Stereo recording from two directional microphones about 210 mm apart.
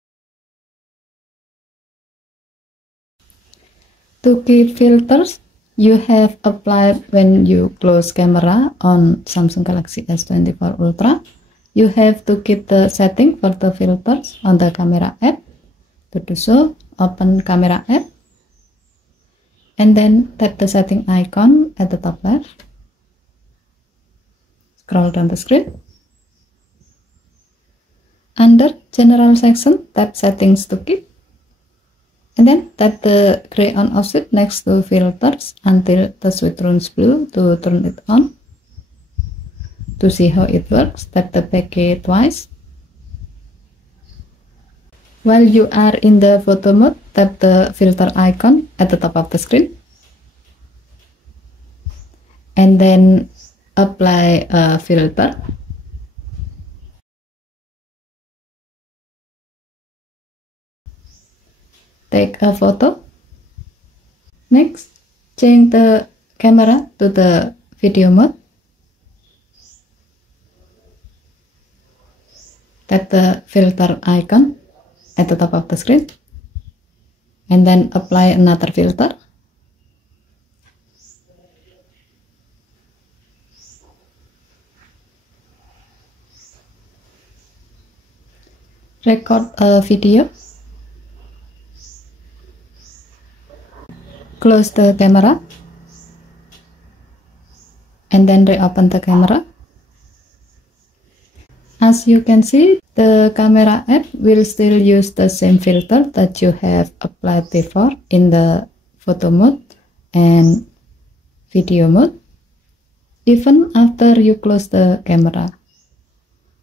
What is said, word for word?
To keep filters you have applied when you close camera on Samsung Galaxy S twenty-four Ultra, you have to keep the setting for the filters on the camera app. To do so, open camera app and then tap the setting icon at the top left. Scroll down the screen. Under general section, tap settings to keep. And then tap the gray on off switch next to filters until the switch turns blue to turn it on. To see how it works, tap the back key twice. While you are in the photo mode, tap the filter icon at the top of the screen. And then apply a filter. Take a photo. Next, change the camera to the video mode. Tap the filter icon at the top of the screen. And then apply another filter. Record a video. Close the camera and then reopen the camera. As you can see, the camera app will still use the same filter that you have applied before in the photo mode and video mode, even after you close the camera.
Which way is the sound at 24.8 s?
30° left (ahead or behind).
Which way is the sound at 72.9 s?
35° left (ahead or behind).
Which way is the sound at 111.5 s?
30° left (ahead or behind).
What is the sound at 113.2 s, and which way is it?
Speech, 35° left (ahead or behind).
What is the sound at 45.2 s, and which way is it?
Speech, 35° left (ahead or behind).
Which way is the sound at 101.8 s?
30° left (ahead or behind).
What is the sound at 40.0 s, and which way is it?
Speech, 30° left (ahead or behind).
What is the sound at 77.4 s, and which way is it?
Speech, 35° left (ahead or behind).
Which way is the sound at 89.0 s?
35° left (ahead or behind).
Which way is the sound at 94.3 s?
35° left (ahead or behind).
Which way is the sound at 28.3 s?
30° left (ahead or behind).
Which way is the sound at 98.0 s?
30° left (ahead or behind).